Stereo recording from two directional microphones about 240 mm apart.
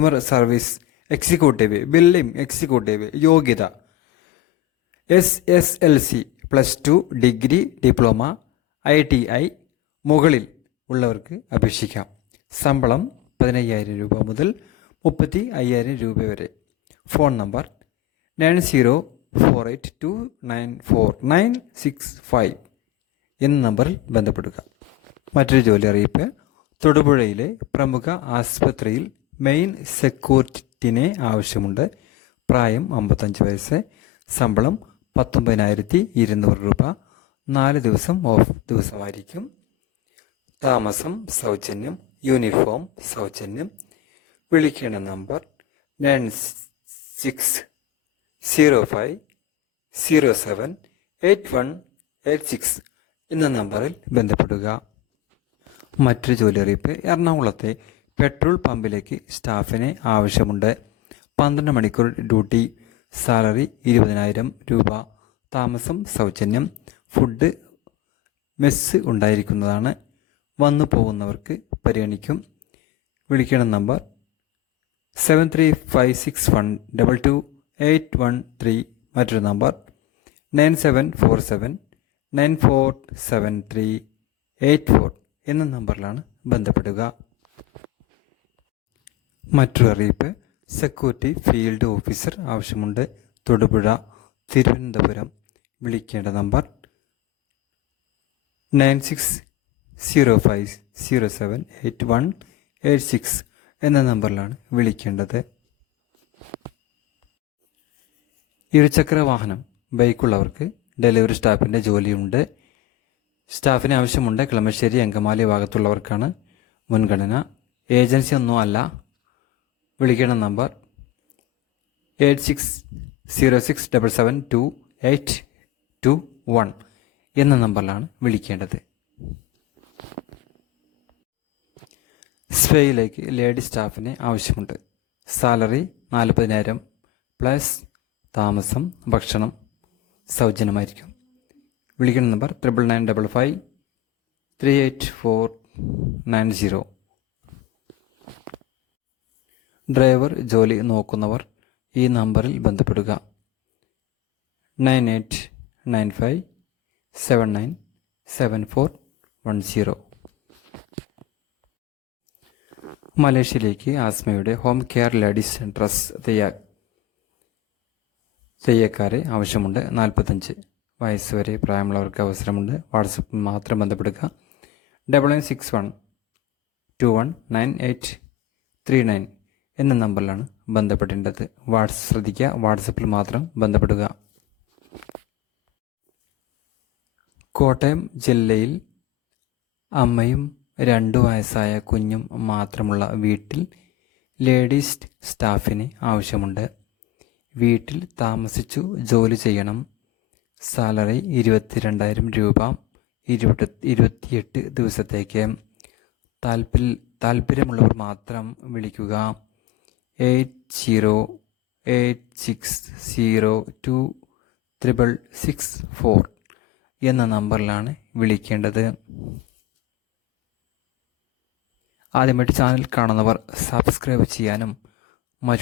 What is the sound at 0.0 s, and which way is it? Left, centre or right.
Speech, left.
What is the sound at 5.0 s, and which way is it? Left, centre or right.
Speech, left.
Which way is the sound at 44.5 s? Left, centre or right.
Left.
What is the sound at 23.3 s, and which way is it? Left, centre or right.
Speech, left.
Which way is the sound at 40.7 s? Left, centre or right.
Left.